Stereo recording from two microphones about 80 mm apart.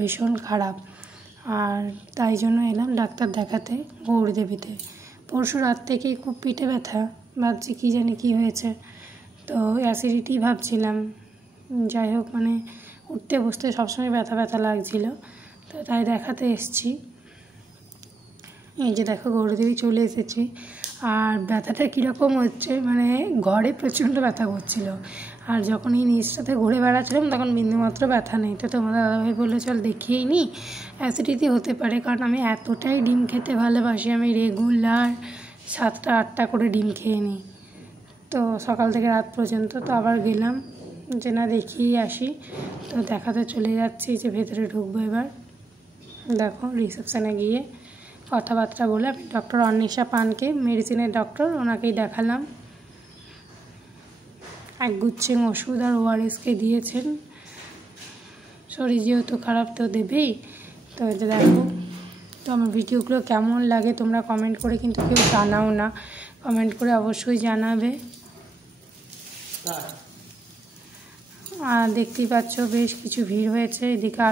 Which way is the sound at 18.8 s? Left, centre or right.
Right.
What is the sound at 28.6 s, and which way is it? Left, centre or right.
A woman's voice, centre.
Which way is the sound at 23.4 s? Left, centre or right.
Centre.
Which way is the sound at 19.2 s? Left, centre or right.
Right.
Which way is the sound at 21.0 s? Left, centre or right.
Right.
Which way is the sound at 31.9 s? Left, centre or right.
Centre.